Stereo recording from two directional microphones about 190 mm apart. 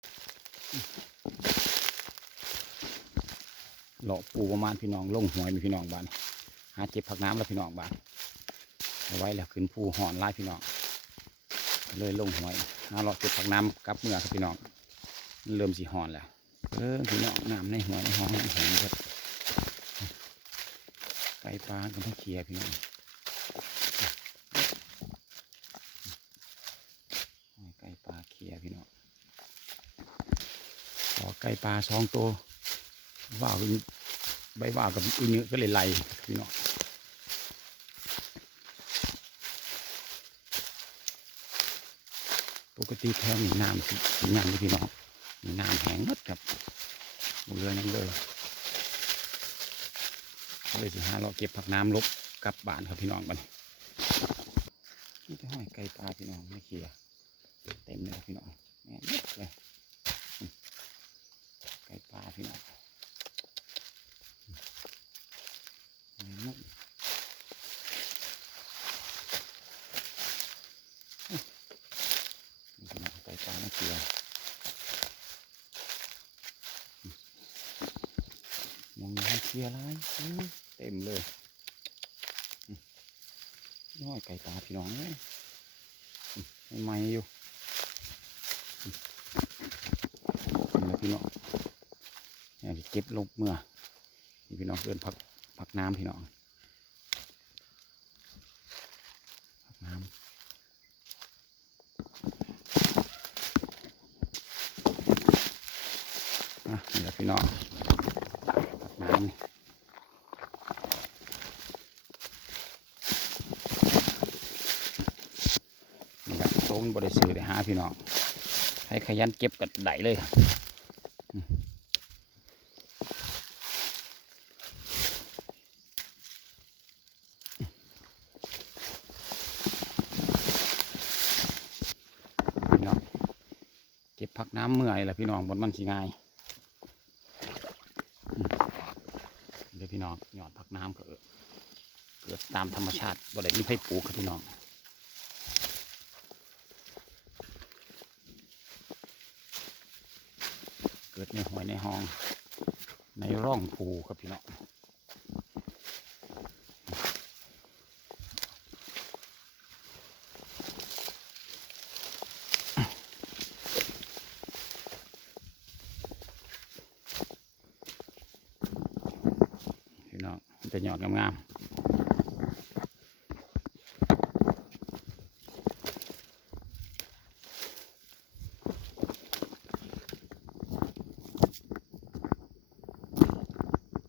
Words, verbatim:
หล่อปูประมาณพี่น้องลงหวยมีพี่น้องบ้านหาเจ็บผักน้ำแล้วพี่น้องบ้านเอาไว้แล้วขึ้นภูห่อนไล่พี่น้องเลยลงหวยหาหล่อเจ็บผักน้ำกับเมื่อครับพี่น้องเริ่มสีห่อนแล้วเออพี่น้องน้ำในหวยในห้องแข็งครับไก่ปลาก็ต้องเคลียร์พี่น้องไก่ปลาเคลียร์พี่น้องขอไก่ปลาสองตัวว่าวใบว่าวกับอึ่งก็เลยไหลพี่น้องปกติแถวนี้น้ำสีน้ำพี่น้องมีน้ำแห้งหมดครับหมดเลยนั่นเลยเลยสิหาเราเก็บผักน้ำลบกลับบ้านครับพี่น้องกันนี่จะห้อยไก่ปลาพี่น้องไม่เคลียร์เต็มเลยพี่น้องแน่นเลยไก่ปลาพี่น้องไก่ปลาไม่เคลียร์มองให้เคลียร์อะไรเต็มเลยน้อยไก่ปลาพี่น้องเลยไม่ไหมอยู่นี่พี่น้องเนี่ยเก็บลงเมื่อนี่พี่น้องเดินผักผักน้ำพี่น้องผักน้ำอ่ะนี่แหละพี่น้องผักน้ำนี่แบบโซนบริสุทธิ์เลยฮะพี่น้องให้ขยันเก็บกันได้เลยพี่น้องเก็บผักน้ำเมื่อยแหละพี่น้องบนมันสิง่ายเดี๋ยวพี่น้องหยอดผักน้ำก็เกิดตามธรรมชาติบ่ได้มีไผปลูกครับพี่น้องเกิดในหอยในห้องในร่องภูครับพี่น้องพี่น้องจะหยอดงามๆ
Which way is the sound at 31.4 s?
30° right (ahead or behind).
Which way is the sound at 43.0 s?
40° right (ahead or behind).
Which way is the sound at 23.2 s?
55° right (ahead or behind).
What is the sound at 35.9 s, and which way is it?
Speech, 40° right (ahead or behind).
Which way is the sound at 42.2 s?
50° right (ahead or behind).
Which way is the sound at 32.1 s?
40° right (ahead or behind).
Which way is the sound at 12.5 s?
45° right (ahead or behind).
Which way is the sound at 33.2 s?
40° right (ahead or behind).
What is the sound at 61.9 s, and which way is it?
Wild animals, 35° right (ahead or behind).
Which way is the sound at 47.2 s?
35° right (ahead or behind).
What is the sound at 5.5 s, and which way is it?
Speech, 25° right (ahead or behind).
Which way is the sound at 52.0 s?
55° right (ahead or behind).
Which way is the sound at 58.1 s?
40° right (ahead or behind).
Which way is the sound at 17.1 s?
60° right (ahead or behind).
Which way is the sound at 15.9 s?
35° right (ahead or behind).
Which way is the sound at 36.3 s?
45° right (ahead or behind).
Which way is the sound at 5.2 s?
50° right (ahead or behind).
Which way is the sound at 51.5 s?
40° right (ahead or behind).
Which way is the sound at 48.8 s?
65° right (ahead or behind).